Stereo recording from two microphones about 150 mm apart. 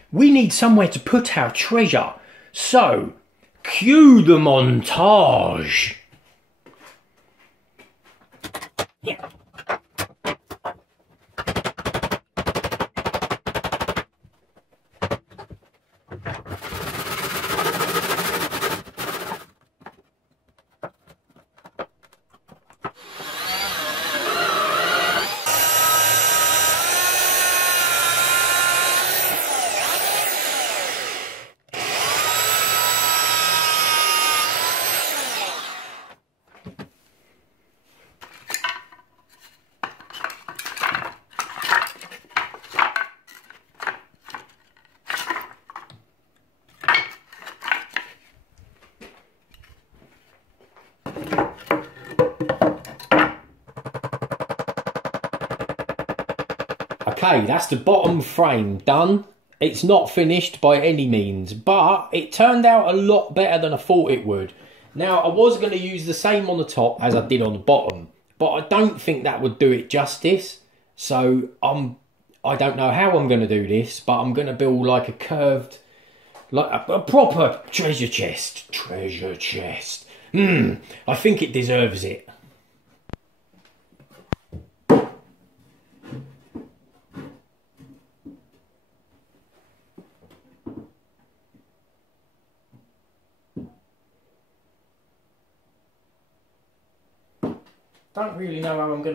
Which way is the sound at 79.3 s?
45° right (ahead or behind).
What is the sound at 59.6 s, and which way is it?
Speech, 45° right (ahead or behind).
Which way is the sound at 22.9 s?
35° right (ahead or behind).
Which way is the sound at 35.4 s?
40° right (ahead or behind).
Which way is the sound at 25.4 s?
55° right (ahead or behind).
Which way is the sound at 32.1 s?
70° right (ahead or behind).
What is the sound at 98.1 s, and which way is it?
Speech, 25° right (ahead or behind).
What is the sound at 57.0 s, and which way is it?
Speech, 45° right (ahead or behind).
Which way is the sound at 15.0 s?
Centre (ahead or behind).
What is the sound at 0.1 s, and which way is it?
Speech, 5° right (ahead or behind).